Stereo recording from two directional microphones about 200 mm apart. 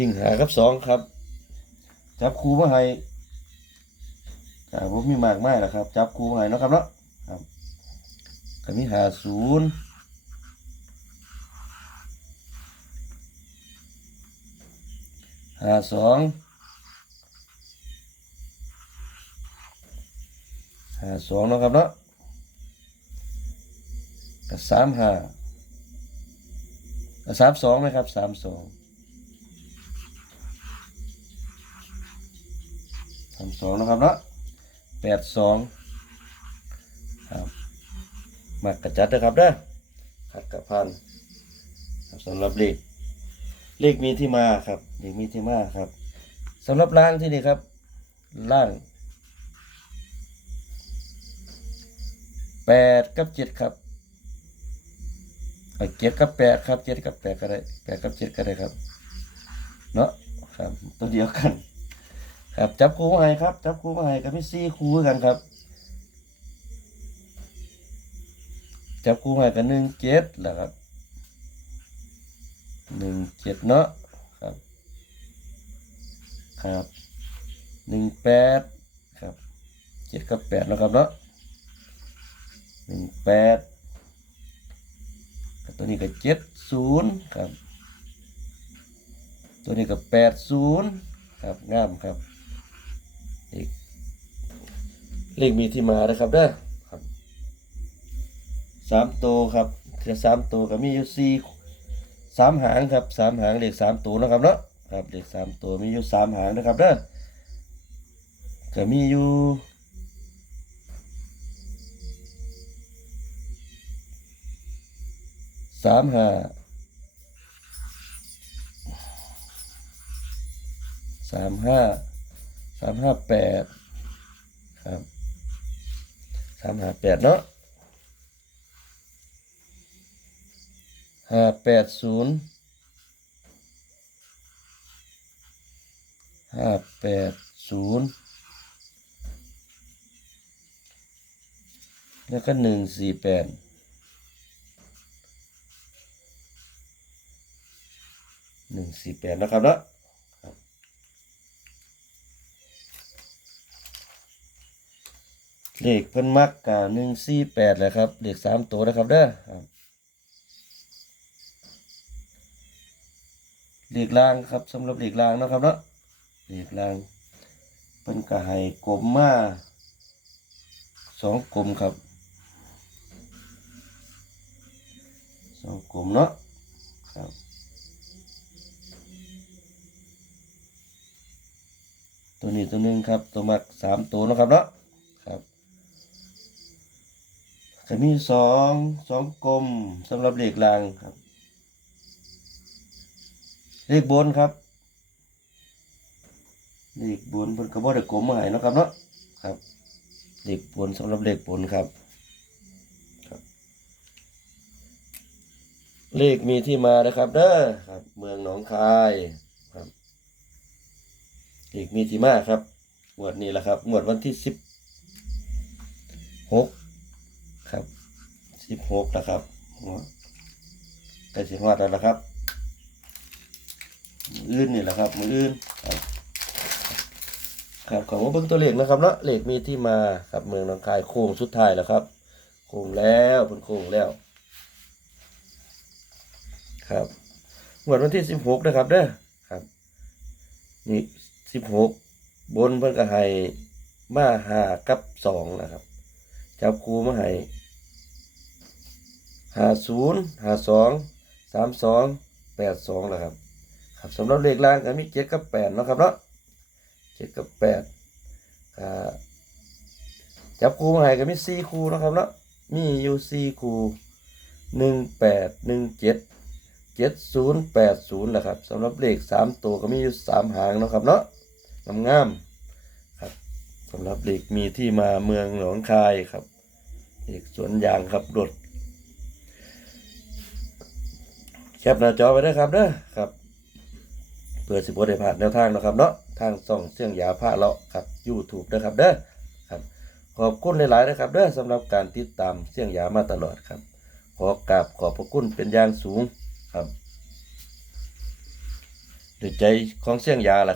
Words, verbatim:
วิ่งหากับสองครับจับคู่มาให้อ่าผมมีมากมายนะครับจับคู่มาให้เนาะครับเนาะครับก็มีหาศูนย์หาสองหาสองเนาะครับเนาะกับสามห้าสามสองนะครับสามสองสามสองนะครับเนาะแปดสองครับมากระจัดนะครับเด้อขัดกับพันสำหรับเลขเลขมีที่มาครับเลขมีที่มาครับสำหรับล่างที่นี่ครับล่างแปดกับเจ็ดครับเจ็ดกับแปดครับเจ็ดกับแปดก็ได้แปดกับเจ็ดก็ได้ครับเนาะครับตัวเดียวกันครับจับคู่มาให้ครับจับคู่มาให้กับมีสี่คู่กันครับจับคู่มากันหนึ่งเจ็ดแหละครับหนึ่งเจ็ดเนาะครับครับหนึ่งแปดครับเจ็ดกับแปดนะครับเนาะหนึ่งแปดตัวนี้ก็เจ็ดศูนย์ครับตัวนี้ก็แปดศูนย์ครับงามครับอีกเลขมีที่มานะครับเด้อครับสามตัวครับคือสามตัวก็มีอยู่สี่สามหางครับสามหางเลขสามตัวนะครับเนาะครับเลขสามตัวมีอยู่สามหางนะครับเด้อก็มีอยู่สามห้าสามห้าสามห้าแปดครับสามห้าแปดเนาะห้าแปดศูนย์ห้าแปดศูนย์แล้วก็หนึ่งสี่แปดหนึ่งสี่แปดนะครับเนาะเลขเพิ่นมักกะหนึ่งสี่แปดแหละครับเลขสามตัวนะครับเด้อครับ เลขล่างครับสำหรับเลขล่างนะครับเนาะเลขล่างเป็นกระไห้กลมมาสองกลมครับสองกลมเนาะครับตัวนี้ตัวหนึ่งครับตัวมักสามตัวนะครับเนาะครับจะมีสองสองกลมสำหรับเลขล่างครับเลขบนครับเลขบนเพิ่นก็บ่ได้กลมมาให้นะครับเนาะครับเลขบนสำหรับเลขบนครับครับเลขมีที่มานะครับเด้อครับเมืองหนองคายครับเลขมีที่มาครับงวดนี้แหละครับงวดวันที่สิบหกครับสิบหกนะครับใกล้สิฮอดแล้วล่ะครับมืออื่นนี่แหละครับมืออื่นครับครับของว่าเบิ้งตัวเลขนะครับเนาะเลขมีที่มาครับเมืองหนองคายโค้งสุดท้ายแล้วครับโค้งแล้วเป็นโค้งแล้วครับงวดวันที่สิบหกนะครับเด้อครับนี่สิบหกบนเพิ่นก็ให้มาห้ากับสองนะครับจับคู่มาให้ห้าศูนย์ห้าสองสามสองแปดสองนะครับครับสำหรับเลขล่างก็มีเจ็ดกับแปดนะครับเนาะเจ็ดกับแปดจับคู่มาให้ก็มีสี่คู่นะครับเนาะมีอยู่สี่คู่หนึ่งแปดหนึ่งเจ็ดเจ็ดศูนย์แปดศูนย์นะครับสำหรับเลขสามตัวก็มีอยู่สามหางนะครับเนาะงามๆครับสำหรับเลขมีที่มาเมืองหนองคายครับเลขสวนยางครับรถแคปหน้าจอไว้ได้ครับเด้อครับเพื่อสิบวันได้ผ่านแนวทางนะครับเนาะทางส่องเสี่ยงยาผ้าเลาะครับ ยูทูบ นะครับเด้อครับขอบคุณหลายๆนะครับเด้อสำหรับการติดตามเสี่ยงยามาตลอดครับขอกราบขอบพระคุณเป็นอย่างสูงครับด้วยใจของเสี่ยงยาล่ะ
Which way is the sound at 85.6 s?
55° left (ahead or behind).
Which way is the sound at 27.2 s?
55° left (ahead or behind).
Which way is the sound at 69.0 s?
55° left (ahead or behind).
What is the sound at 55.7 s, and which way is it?
Speech, 55° left (ahead or behind).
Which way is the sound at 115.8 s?
55° left (ahead or behind).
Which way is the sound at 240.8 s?
10° left (ahead or behind).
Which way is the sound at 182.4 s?
55° left (ahead or behind).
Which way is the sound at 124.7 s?
55° left (ahead or behind).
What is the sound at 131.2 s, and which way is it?
Speech, 55° left (ahead or behind).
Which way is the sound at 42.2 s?
30° left (ahead or behind).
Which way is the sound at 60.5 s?
55° left (ahead or behind).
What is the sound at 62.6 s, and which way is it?
Speech, 55° left (ahead or behind).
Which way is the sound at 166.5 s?
55° left (ahead or behind).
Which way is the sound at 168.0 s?
55° left (ahead or behind).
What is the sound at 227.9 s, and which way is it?
Speech, 30° left (ahead or behind).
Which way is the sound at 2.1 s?
55° left (ahead or behind).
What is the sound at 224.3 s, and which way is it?
Crumpling, 50° left (ahead or behind).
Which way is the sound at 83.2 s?
55° left (ahead or behind).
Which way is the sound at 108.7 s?
55° left (ahead or behind).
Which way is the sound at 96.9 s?
20° left (ahead or behind).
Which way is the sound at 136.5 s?
55° left (ahead or behind).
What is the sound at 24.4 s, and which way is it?
Speech, 55° left (ahead or behind).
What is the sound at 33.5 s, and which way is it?
Speech, 55° left (ahead or behind).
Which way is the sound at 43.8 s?
30° left (ahead or behind).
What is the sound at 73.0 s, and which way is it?
Speech, 55° left (ahead or behind).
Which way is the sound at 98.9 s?
35° left (ahead or behind).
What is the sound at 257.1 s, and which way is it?
Speech, 15° left (ahead or behind).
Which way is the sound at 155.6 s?
45° left (ahead or behind).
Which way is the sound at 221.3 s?
45° left (ahead or behind).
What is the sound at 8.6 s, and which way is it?
Speech, 55° left (ahead or behind).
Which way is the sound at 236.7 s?
5° left (ahead or behind).